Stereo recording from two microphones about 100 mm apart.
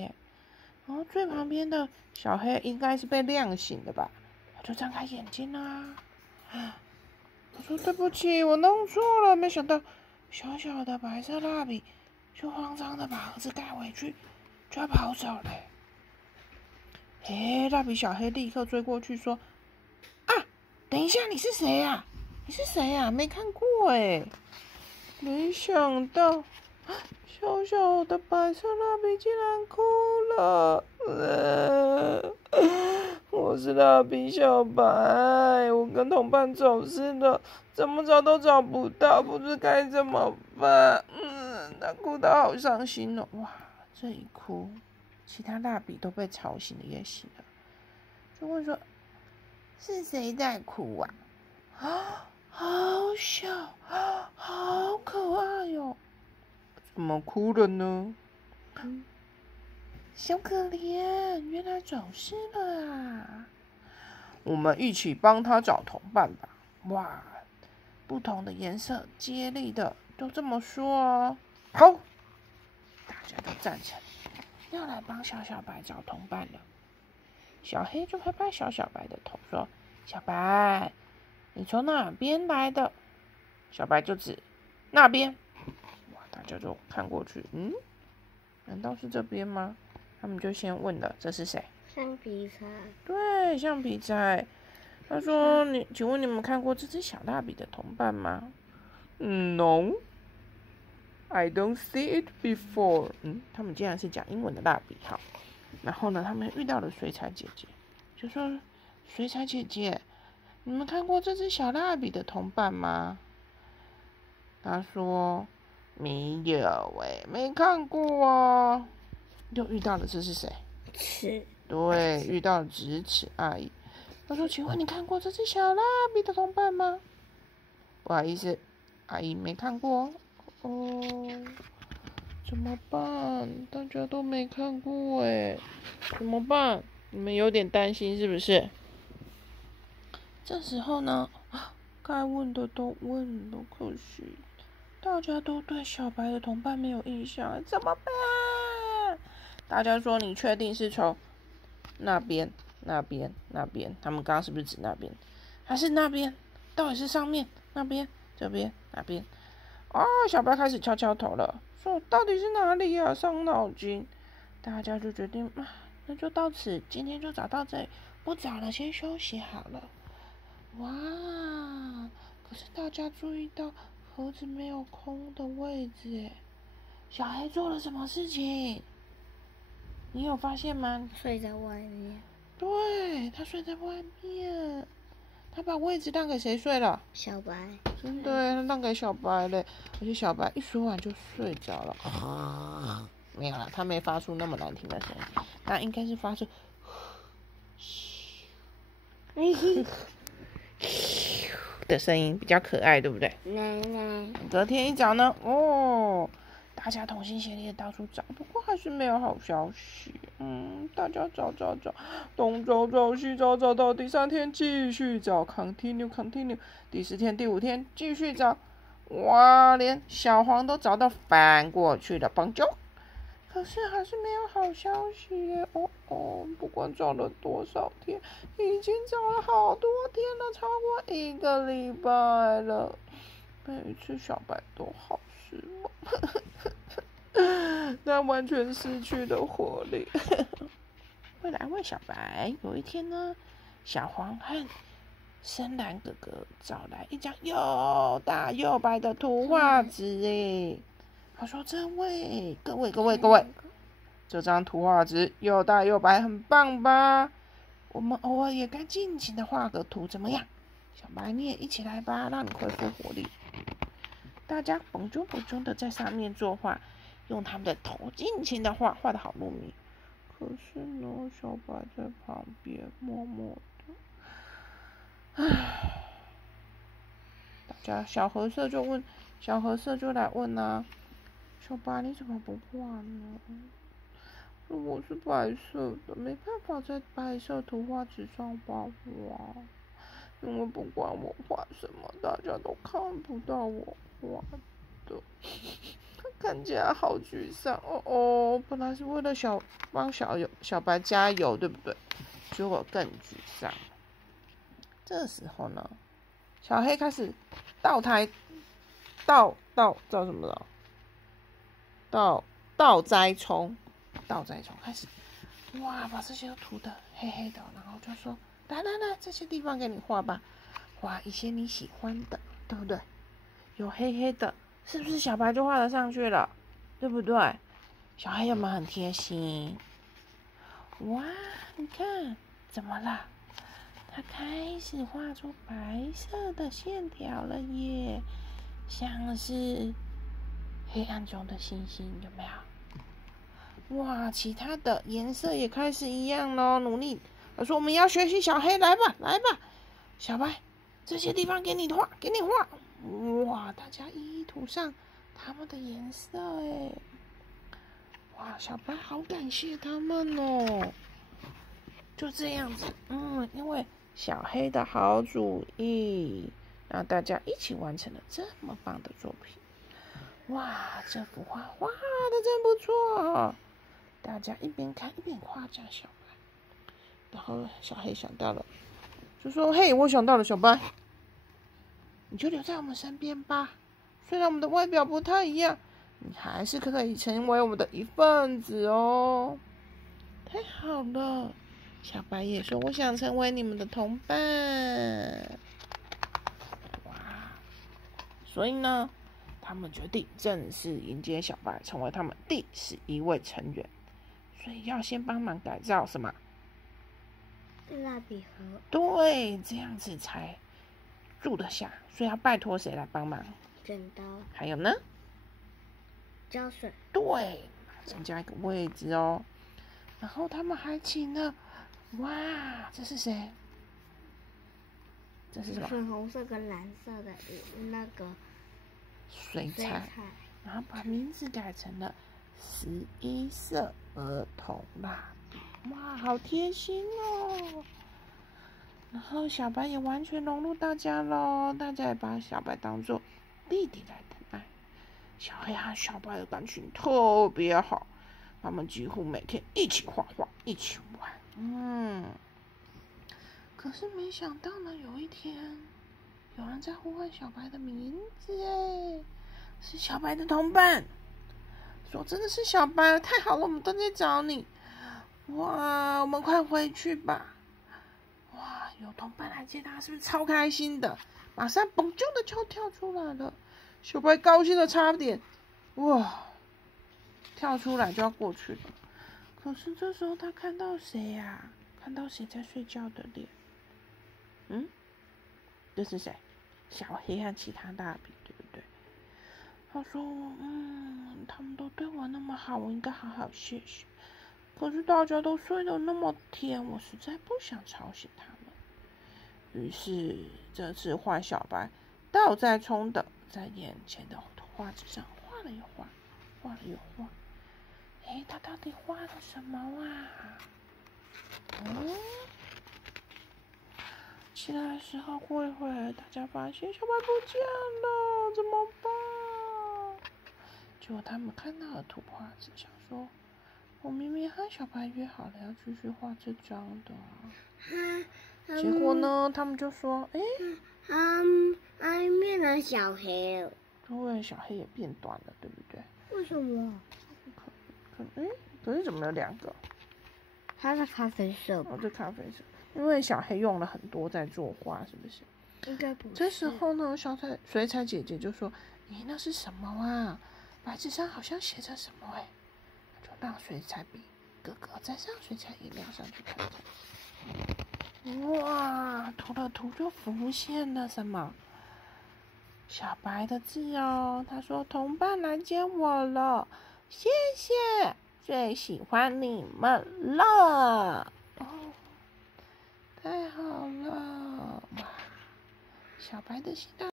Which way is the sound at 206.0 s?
15° right (ahead or behind).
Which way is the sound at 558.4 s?
35° right (ahead or behind).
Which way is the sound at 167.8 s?
10° right (ahead or behind).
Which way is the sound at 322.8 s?
35° left (ahead or behind).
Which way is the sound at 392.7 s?
90° right.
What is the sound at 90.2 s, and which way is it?
Speech, 15° right (ahead or behind).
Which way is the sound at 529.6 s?
25° right (ahead or behind).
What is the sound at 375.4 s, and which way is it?
Speech, 45° right (ahead or behind).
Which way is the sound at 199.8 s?
35° right (ahead or behind).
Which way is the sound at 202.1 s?
20° left (ahead or behind).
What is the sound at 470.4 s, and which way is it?
Speech, 5° right (ahead or behind).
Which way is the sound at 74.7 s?
30° right (ahead or behind).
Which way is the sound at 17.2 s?
15° right (ahead or behind).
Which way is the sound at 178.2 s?
20° right (ahead or behind).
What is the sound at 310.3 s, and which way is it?
Speech, 10° right (ahead or behind).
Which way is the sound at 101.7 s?
Centre (ahead or behind).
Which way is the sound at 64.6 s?
5° left (ahead or behind).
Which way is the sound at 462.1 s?
10° right (ahead or behind).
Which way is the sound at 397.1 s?
65° right (ahead or behind).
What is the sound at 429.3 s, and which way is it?
Speech, 5° right (ahead or behind).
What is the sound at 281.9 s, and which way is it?
Speech, 5° left (ahead or behind).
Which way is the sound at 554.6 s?
Centre (ahead or behind).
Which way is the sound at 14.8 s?
20° right (ahead or behind).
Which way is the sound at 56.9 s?
Centre (ahead or behind).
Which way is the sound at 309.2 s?
20° right (ahead or behind).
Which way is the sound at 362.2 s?
10° right (ahead or behind).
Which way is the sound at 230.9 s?
10° left (ahead or behind).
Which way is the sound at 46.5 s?
50° left (ahead or behind).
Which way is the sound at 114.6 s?
10° right (ahead or behind).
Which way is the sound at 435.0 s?
30° right (ahead or behind).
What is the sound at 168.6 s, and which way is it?
Speech, centre (ahead or behind).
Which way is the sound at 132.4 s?
15° left (ahead or behind).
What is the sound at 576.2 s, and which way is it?
A woman's voice, centre (ahead or behind).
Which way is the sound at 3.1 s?
25° left (ahead or behind).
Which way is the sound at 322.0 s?
20° left (ahead or behind).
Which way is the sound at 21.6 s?
20° right (ahead or behind).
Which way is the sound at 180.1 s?
20° right (ahead or behind).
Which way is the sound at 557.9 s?
50° right (ahead or behind).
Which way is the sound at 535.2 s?
25° right (ahead or behind).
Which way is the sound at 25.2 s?
5° right (ahead or behind).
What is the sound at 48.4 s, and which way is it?
Speech, 10° right (ahead or behind).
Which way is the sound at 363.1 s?
35° right (ahead or behind).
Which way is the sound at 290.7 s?
5° left (ahead or behind).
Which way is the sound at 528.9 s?
Centre (ahead or behind).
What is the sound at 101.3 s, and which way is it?
Speech, 15° right (ahead or behind).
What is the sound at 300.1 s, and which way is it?
Speech, 10° left (ahead or behind).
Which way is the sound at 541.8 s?
25° right (ahead or behind).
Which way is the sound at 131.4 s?
15° left (ahead or behind).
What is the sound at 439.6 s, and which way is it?
A woman's voice, 35° right (ahead or behind).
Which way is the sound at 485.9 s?
10° right (ahead or behind).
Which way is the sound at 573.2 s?
5° left (ahead or behind).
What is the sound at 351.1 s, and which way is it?
Speech, 5° right (ahead or behind).